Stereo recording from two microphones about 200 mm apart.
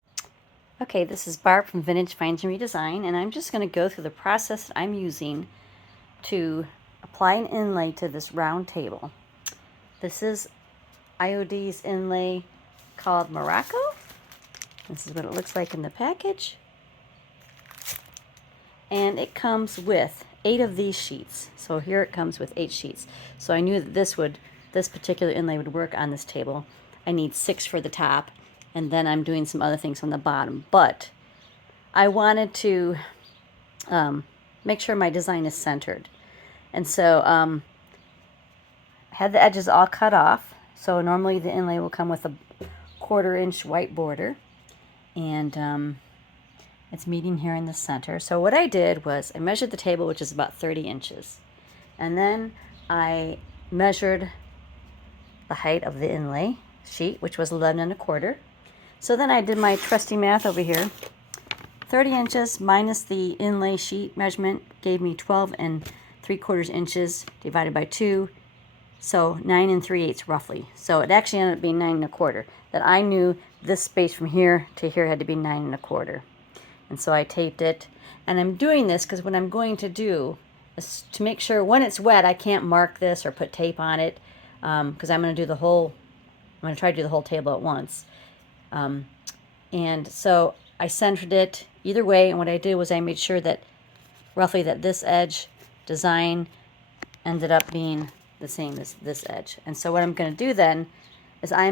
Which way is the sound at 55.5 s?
15° left (ahead or behind).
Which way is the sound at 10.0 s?
10° left (ahead or behind).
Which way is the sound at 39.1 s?
15° left (ahead or behind).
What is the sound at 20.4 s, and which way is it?
A woman's voice, 20° left (ahead or behind).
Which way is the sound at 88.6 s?
30° left (ahead or behind).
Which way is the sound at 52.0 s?
35° left (ahead or behind).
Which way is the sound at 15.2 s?
15° left (ahead or behind).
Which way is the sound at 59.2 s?
15° left (ahead or behind).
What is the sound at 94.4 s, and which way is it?
Speech, 20° left (ahead or behind).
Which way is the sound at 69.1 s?
30° left (ahead or behind).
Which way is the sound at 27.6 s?
40° left (ahead or behind).